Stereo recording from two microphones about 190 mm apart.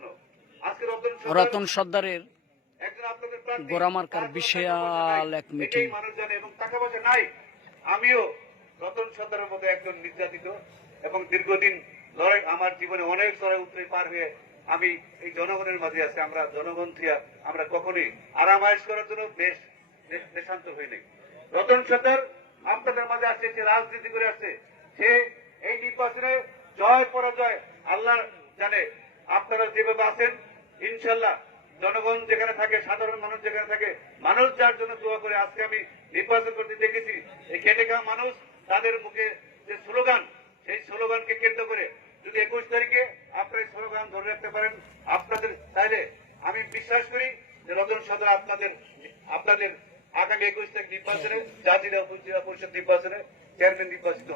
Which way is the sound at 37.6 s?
60° right (ahead or behind).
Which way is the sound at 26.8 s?
40° right (ahead or behind).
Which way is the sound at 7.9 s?
55° right (ahead or behind).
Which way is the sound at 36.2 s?
65° right (ahead or behind).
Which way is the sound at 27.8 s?
65° right (ahead or behind).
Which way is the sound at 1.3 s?
5° left (ahead or behind).